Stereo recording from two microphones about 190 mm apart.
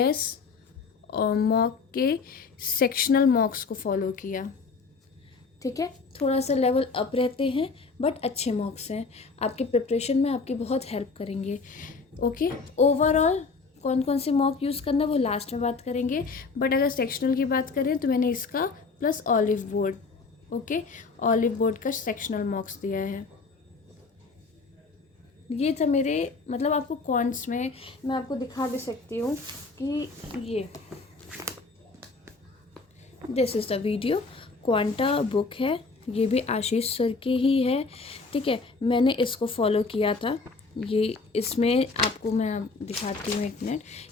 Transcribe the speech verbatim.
S और mock के sectional मॉक्स को फॉलो किया। ठीक है, थोड़ा सा लेवल अप रहते हैं बट अच्छे मॉक्स हैं, आपके प्रिपरेशन में आपकी बहुत हेल्प करेंगे। ओके, ओवरऑल कौन कौन से मॉक यूज़ करना वो लास्ट में बात करेंगे, बट अगर सेक्शनल की बात करें तो मैंने इसका plus olive board, okay olive board का सेक्शनल मॉक्स दिया है। ये था मेरे, मतलब आपको कॉन्ट्स में मैं आपको दिखा दे सकती हूँ कि ये this is the video, quanta book है, ये भी आशीष सर की ही है। ठीक है, मैंने इसको फॉलो किया था, ये इसमें आपको मैं दिखाती हूँ एक मिनट।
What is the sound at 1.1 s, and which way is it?
Speech, 55° left (ahead or behind).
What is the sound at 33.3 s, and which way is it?
A woman's voice, 30° left (ahead or behind).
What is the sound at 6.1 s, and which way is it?
Speech, 35° left (ahead or behind).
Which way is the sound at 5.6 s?
15° left (ahead or behind).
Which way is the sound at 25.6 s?
35° left (ahead or behind).